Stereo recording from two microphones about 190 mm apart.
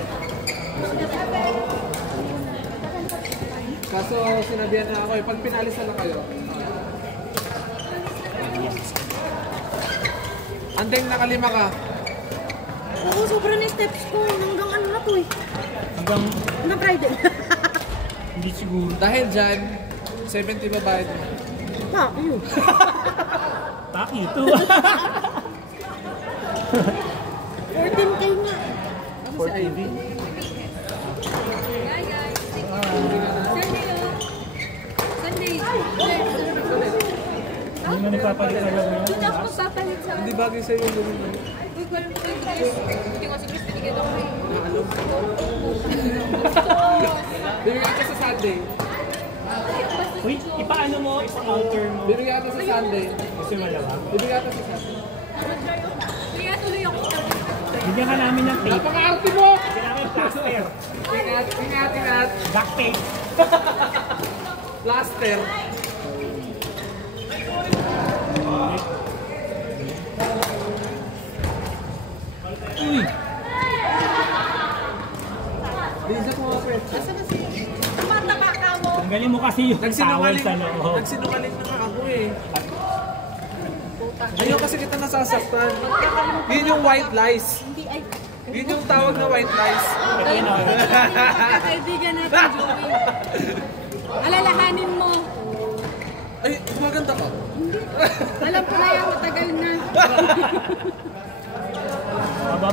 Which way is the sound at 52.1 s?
45° right (ahead or behind).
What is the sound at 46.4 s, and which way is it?
Speech, 45° right (ahead or behind).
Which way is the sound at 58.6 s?
45° right (ahead or behind).